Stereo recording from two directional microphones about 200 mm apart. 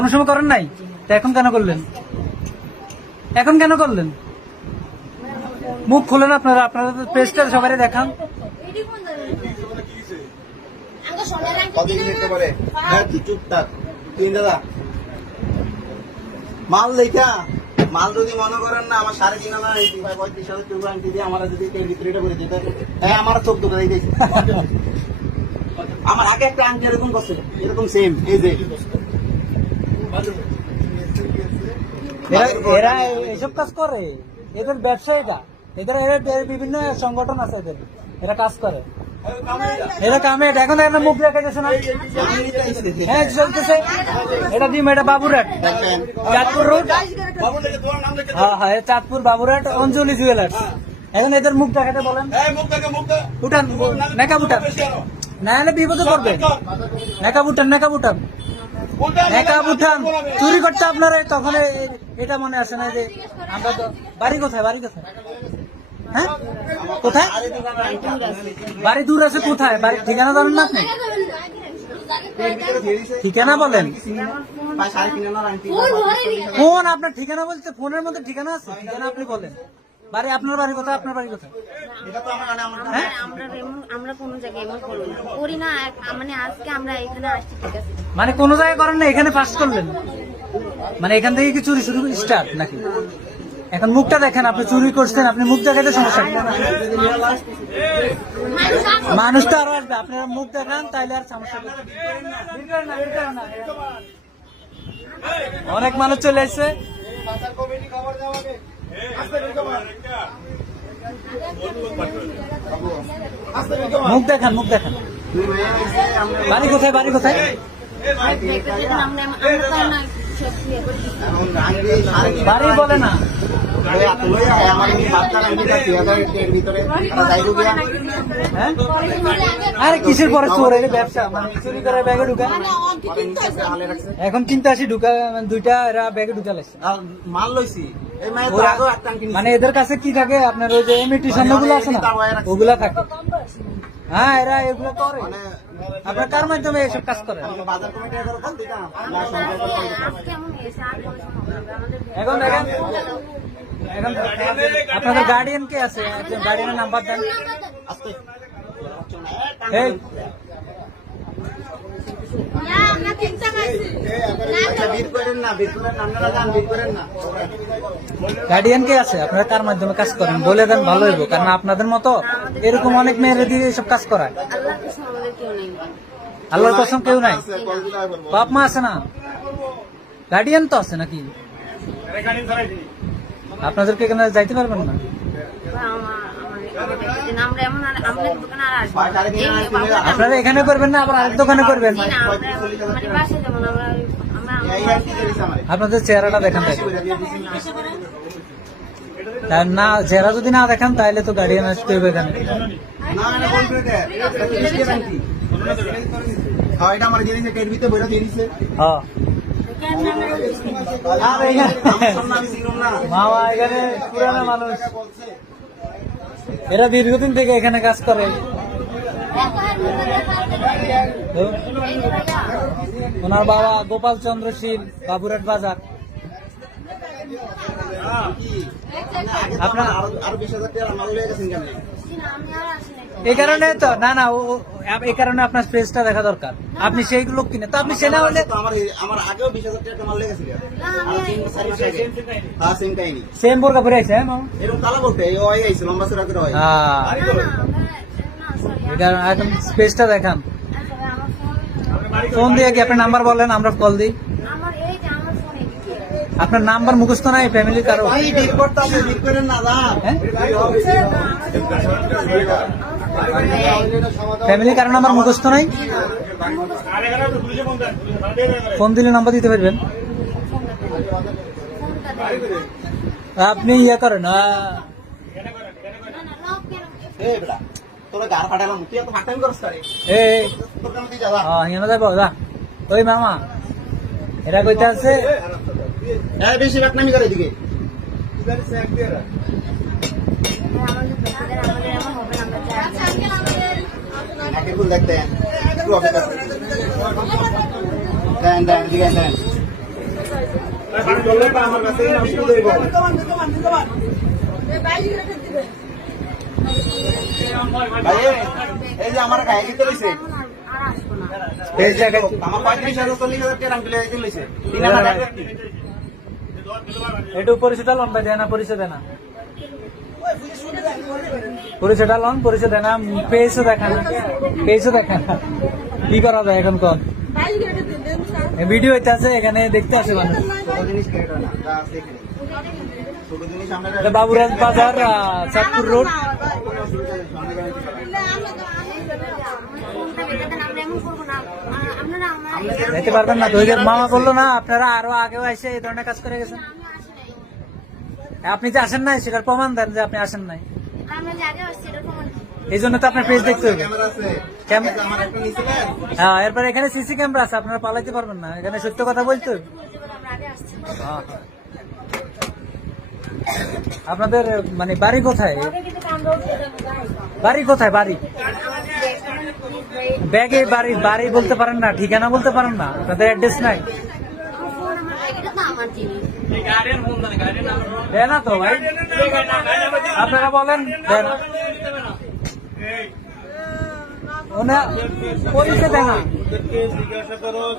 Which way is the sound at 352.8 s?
Centre (ahead or behind).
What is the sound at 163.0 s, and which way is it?
Speech, centre (ahead or behind).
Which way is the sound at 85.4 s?
5° right (ahead or behind).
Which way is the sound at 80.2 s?
15° right (ahead or behind).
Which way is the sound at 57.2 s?
15° right (ahead or behind).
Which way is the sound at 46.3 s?
5° right (ahead or behind).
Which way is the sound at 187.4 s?
Centre (ahead or behind).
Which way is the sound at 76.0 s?
20° right (ahead or behind).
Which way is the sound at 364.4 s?
15° right (ahead or behind).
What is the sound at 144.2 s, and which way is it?
Speech, 15° right (ahead or behind).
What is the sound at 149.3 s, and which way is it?
Speech, 15° right (ahead or behind).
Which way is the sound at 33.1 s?
15° right (ahead or behind).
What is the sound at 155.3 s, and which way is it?
Speech, 15° right (ahead or behind).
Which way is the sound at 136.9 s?
10° right (ahead or behind).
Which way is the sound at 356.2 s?
10° right (ahead or behind).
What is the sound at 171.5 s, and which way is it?
A man's voice, 15° right (ahead or behind).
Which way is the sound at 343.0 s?
15° right (ahead or behind).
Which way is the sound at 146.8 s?
Centre (ahead or behind).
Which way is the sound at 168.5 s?
15° right (ahead or behind).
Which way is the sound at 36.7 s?
25° right (ahead or behind).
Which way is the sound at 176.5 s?
Centre (ahead or behind).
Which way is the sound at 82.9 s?
Centre (ahead or behind).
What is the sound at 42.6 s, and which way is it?
A man's voice, 35° right (ahead or behind).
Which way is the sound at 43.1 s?
15° right (ahead or behind).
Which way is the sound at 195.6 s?
Centre (ahead or behind).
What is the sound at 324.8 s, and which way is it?
A man's voice, 25° left (ahead or behind).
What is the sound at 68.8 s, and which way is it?
A woman's voice, 10° right (ahead or behind).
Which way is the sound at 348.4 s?
15° right (ahead or behind).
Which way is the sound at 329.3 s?
30° left (ahead or behind).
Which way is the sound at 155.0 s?
Centre (ahead or behind).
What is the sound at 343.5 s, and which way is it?
Speech, centre (ahead or behind).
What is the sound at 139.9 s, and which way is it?
Speech, 10° right (ahead or behind).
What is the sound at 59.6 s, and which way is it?
A man's voice, 15° right (ahead or behind).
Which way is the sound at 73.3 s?
15° right (ahead or behind).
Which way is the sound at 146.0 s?
15° right (ahead or behind).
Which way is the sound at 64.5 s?
20° right (ahead or behind).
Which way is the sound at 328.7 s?
10° left (ahead or behind).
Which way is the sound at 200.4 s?
10° right (ahead or behind).